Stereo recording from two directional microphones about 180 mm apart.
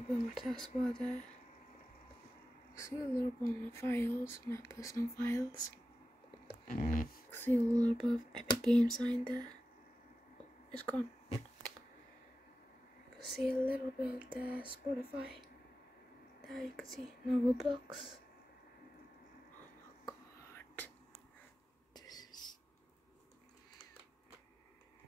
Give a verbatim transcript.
Put my taskbar there. See a little bit of my files, my personal files. See a little bit of Epic Games sign there. It's gone. See a little bit of the Spotify. There you can see no Roblox. Oh my god. This is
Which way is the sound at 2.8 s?
15° left (ahead or behind).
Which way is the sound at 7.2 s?
10° left (ahead or behind).